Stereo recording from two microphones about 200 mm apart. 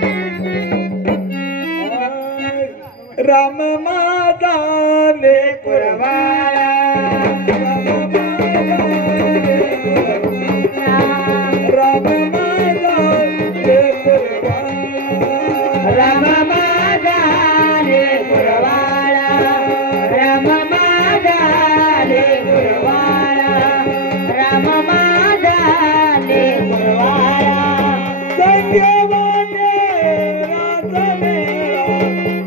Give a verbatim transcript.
Ram मागाले पुरवाळा Ram मागाले Ram मागाले पुरवाळा Ram मागाले पुरवाळा Ram मागाले पुरवाळा Ram मागाले पुरवाळा संजीवने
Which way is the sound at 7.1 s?
55° left (ahead or behind).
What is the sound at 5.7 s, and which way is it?
Male singing, 55° left (ahead or behind).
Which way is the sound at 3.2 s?
40° left (ahead or behind).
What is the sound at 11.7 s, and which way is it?
Music, 55° left (ahead or behind).